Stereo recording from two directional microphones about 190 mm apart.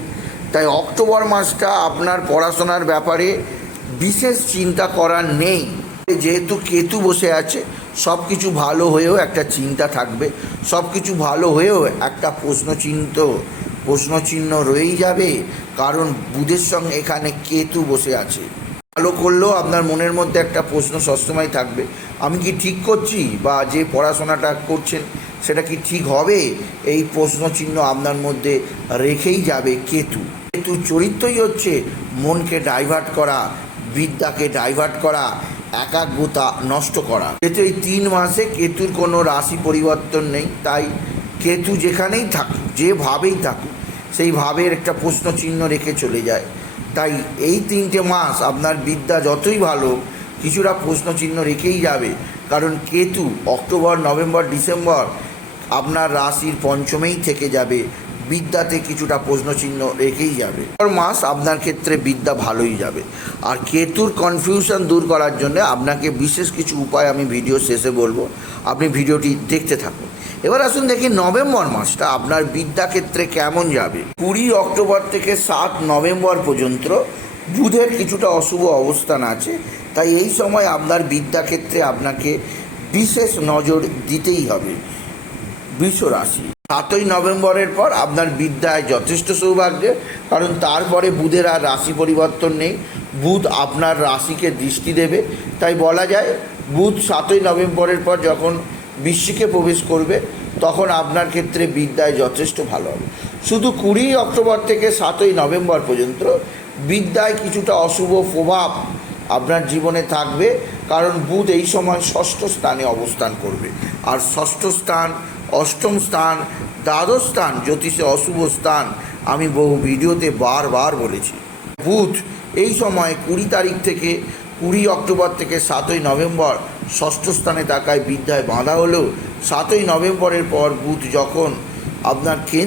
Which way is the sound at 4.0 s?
15° left (ahead or behind).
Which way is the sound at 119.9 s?
10° left (ahead or behind).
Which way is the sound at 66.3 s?
5° right (ahead or behind).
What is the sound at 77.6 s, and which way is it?
A man's voice, 10° left (ahead or behind).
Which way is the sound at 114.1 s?
10° left (ahead or behind).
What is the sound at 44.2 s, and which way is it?
A man's voice, 10° left (ahead or behind).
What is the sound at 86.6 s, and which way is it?
A man's voice, 10° left (ahead or behind).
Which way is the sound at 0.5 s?
5° right (ahead or behind).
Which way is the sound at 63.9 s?
10° right (ahead or behind).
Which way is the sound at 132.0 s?
10° left (ahead or behind).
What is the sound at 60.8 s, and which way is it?
A man's voice, centre (ahead or behind).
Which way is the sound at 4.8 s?
Centre (ahead or behind).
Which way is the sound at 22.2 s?
10° left (ahead or behind).